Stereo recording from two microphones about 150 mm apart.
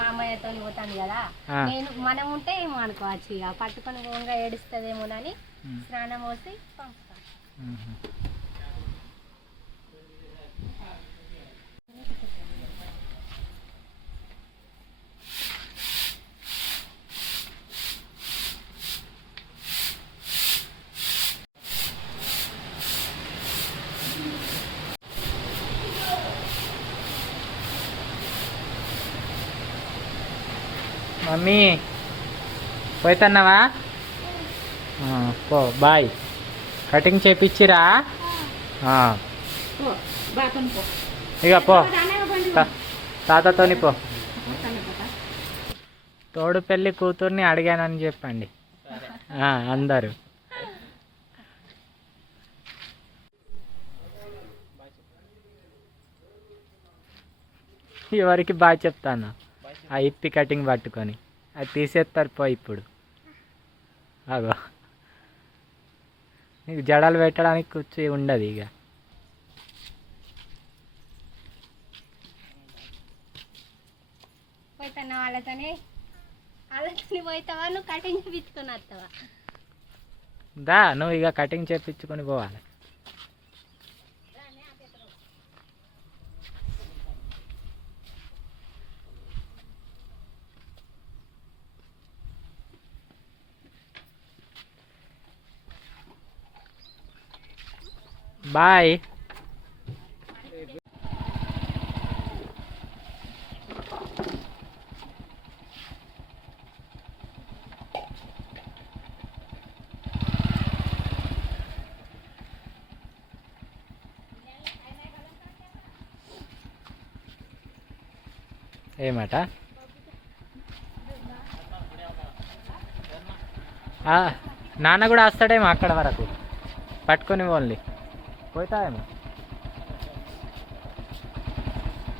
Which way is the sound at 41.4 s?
10° right (ahead or behind).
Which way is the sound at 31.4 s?
10° right (ahead or behind).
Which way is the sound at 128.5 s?
15° right (ahead or behind).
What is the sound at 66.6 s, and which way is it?
Speech, 10° right (ahead or behind).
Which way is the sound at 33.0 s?
15° right (ahead or behind).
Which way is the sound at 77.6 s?
Centre (ahead or behind).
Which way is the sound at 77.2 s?
15° right (ahead or behind).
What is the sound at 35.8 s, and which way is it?
Speech, 30° right (ahead or behind).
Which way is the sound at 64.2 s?
10° right (ahead or behind).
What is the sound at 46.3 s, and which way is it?
Speech, centre (ahead or behind).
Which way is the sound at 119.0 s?
5° right (ahead or behind).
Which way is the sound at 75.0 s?
45° right (ahead or behind).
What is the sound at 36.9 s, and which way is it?
Speech, 20° right (ahead or behind).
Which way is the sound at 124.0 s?
Centre (ahead or behind).